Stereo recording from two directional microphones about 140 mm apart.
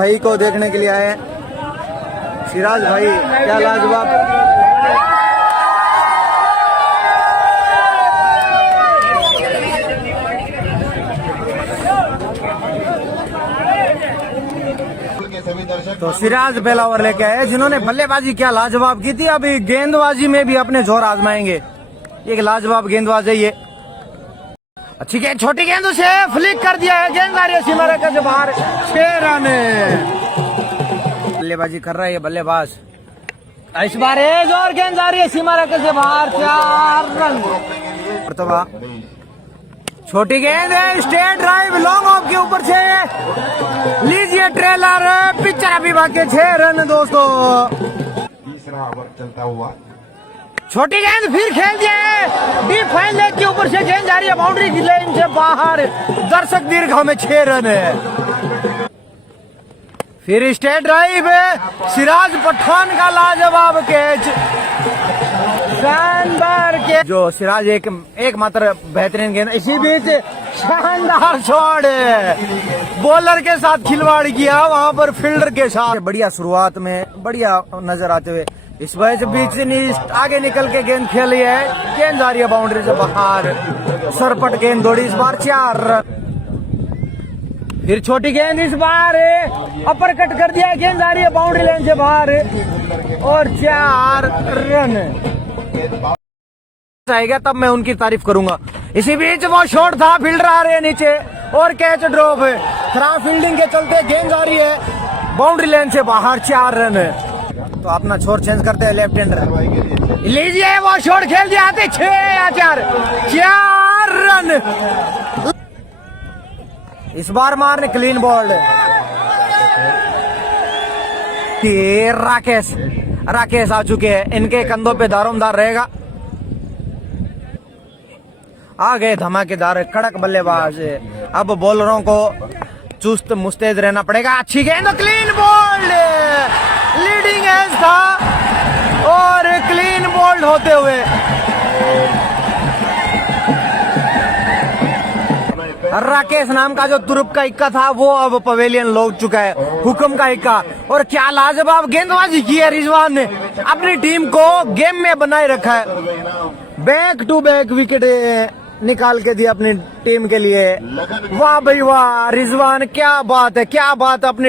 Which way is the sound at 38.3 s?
15° right (ahead or behind).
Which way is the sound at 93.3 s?
15° left (ahead or behind).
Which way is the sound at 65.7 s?
15° left (ahead or behind).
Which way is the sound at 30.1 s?
50° left (ahead or behind).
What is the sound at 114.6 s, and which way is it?
A man's voice, 50° left (ahead or behind).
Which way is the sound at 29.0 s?
Centre (ahead or behind).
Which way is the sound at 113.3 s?
5° right (ahead or behind).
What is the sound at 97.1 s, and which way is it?
A man's voice, 10° right (ahead or behind).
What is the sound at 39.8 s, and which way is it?
Speech, 10° right (ahead or behind).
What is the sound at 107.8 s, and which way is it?
Speech, 25° right (ahead or behind).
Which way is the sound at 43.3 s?
45° left (ahead or behind).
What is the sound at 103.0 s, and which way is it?
Speech, 35° right (ahead or behind).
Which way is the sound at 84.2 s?
15° right (ahead or behind).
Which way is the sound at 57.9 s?
50° left (ahead or behind).